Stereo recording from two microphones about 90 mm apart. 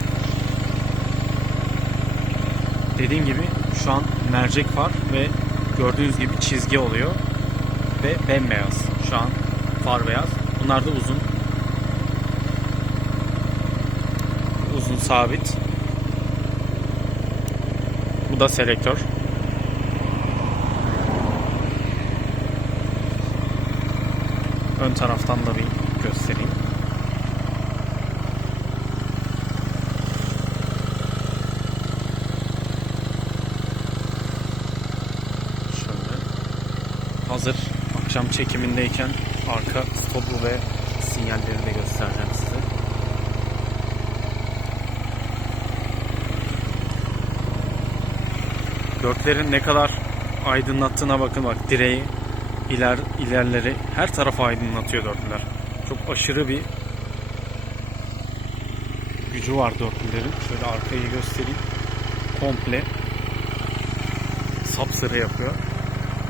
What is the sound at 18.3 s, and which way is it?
Speech, 15° left (ahead or behind).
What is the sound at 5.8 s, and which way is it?
Speech, centre (ahead or behind).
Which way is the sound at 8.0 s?
5° left (ahead or behind).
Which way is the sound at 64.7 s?
20° left (ahead or behind).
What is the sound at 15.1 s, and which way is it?
Speech, centre (ahead or behind).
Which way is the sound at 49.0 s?
20° left (ahead or behind).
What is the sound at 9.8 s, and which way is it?
Speech, 10° left (ahead or behind).